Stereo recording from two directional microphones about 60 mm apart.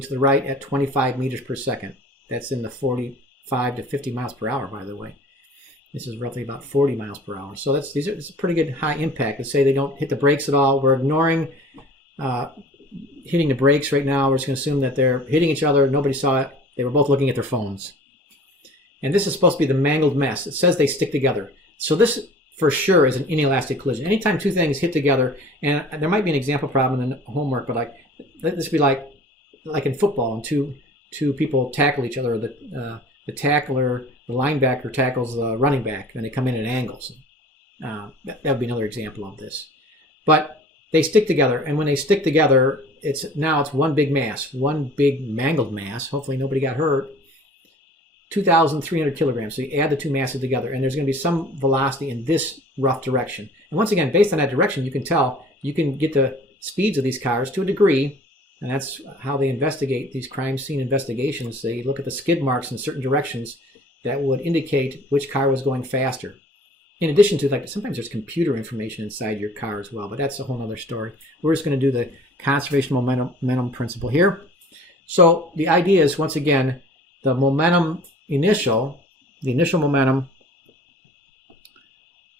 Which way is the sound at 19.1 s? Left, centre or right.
Right.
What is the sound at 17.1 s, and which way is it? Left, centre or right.
Speech, right.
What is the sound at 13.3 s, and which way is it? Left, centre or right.
Speech, right.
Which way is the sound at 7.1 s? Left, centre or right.
Right.